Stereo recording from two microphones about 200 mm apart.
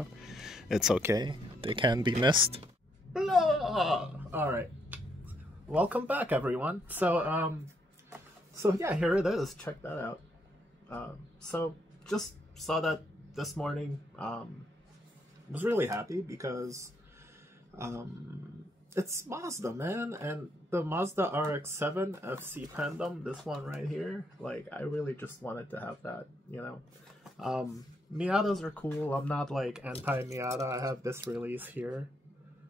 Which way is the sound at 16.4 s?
15° right (ahead or behind).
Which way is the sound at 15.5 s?
10° right (ahead or behind).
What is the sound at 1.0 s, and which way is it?
Speech, 20° right (ahead or behind).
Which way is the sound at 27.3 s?
Centre (ahead or behind).